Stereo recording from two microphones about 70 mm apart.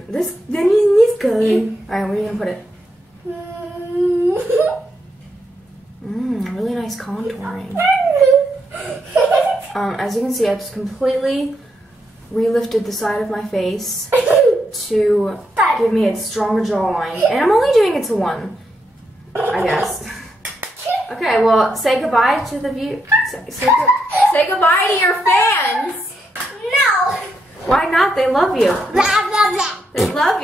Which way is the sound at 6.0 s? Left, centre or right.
Centre.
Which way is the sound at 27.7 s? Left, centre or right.
Centre.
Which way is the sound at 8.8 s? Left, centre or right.
Centre.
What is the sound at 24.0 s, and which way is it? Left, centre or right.
A child's voice, left.